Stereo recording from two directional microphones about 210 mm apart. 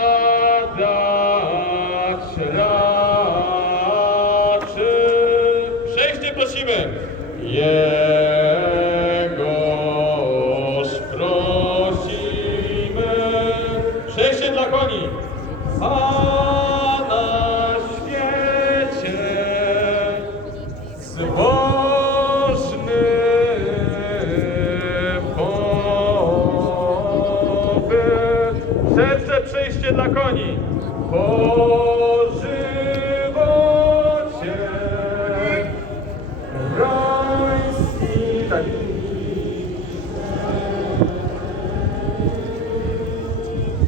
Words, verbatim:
Przejście prosimy. Jegoż prosimy. Przejście dla koni. A na świecie zbożny pobyt. Serce przejście dla koni. Po żywocie rajski. Tak.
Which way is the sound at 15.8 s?
30° left (ahead or behind).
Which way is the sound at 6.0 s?
40° left (ahead or behind).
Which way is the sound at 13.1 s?
30° left (ahead or behind).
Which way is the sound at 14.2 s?
35° left (ahead or behind).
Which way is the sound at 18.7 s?
50° left (ahead or behind).